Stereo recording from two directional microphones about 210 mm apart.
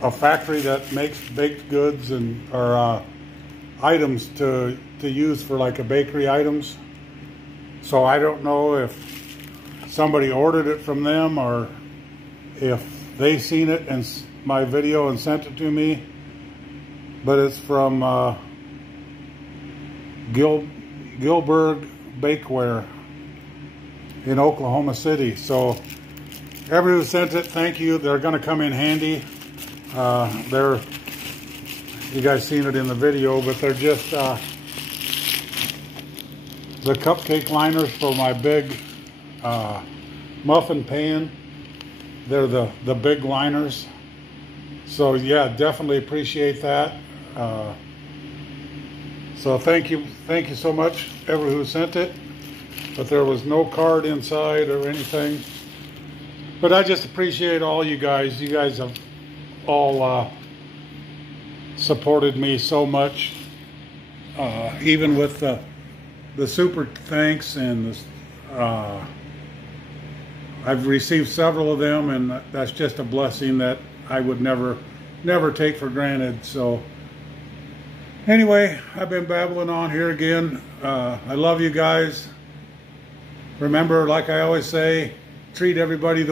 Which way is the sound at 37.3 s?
15° left (ahead or behind).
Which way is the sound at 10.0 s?
10° right (ahead or behind).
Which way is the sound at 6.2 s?
Centre (ahead or behind).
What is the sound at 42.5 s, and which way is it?
A man's voice, centre (ahead or behind).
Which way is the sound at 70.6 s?
10° right (ahead or behind).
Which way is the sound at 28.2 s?
10° right (ahead or behind).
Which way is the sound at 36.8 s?
5° left (ahead or behind).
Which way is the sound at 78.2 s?
10° right (ahead or behind).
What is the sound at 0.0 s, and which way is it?
Speech, 5° right (ahead or behind).